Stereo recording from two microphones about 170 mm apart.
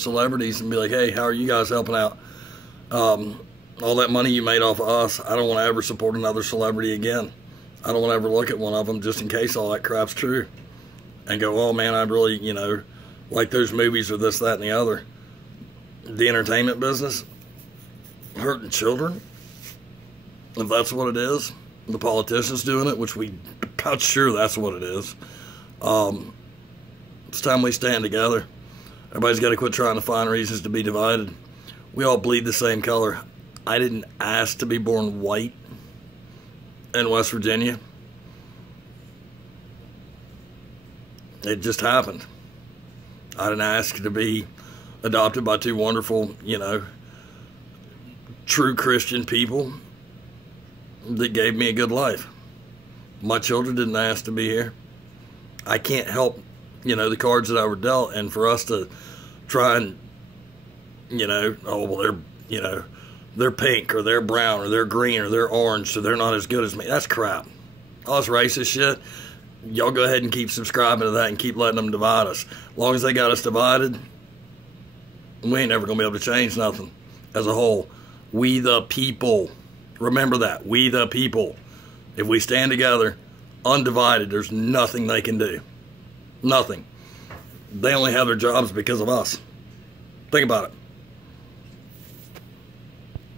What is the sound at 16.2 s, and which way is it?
Speech, 20° left (ahead or behind).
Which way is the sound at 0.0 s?
20° left (ahead or behind).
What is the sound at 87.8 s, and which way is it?
Speech, 25° left (ahead or behind).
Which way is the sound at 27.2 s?
20° left (ahead or behind).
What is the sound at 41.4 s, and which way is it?
Speech, 20° left (ahead or behind).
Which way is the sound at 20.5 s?
20° left (ahead or behind).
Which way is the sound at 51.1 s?
20° left (ahead or behind).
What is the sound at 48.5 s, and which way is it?
Speech, 20° left (ahead or behind).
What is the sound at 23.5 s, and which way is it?
Speech, 20° left (ahead or behind).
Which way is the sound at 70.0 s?
20° left (ahead or behind).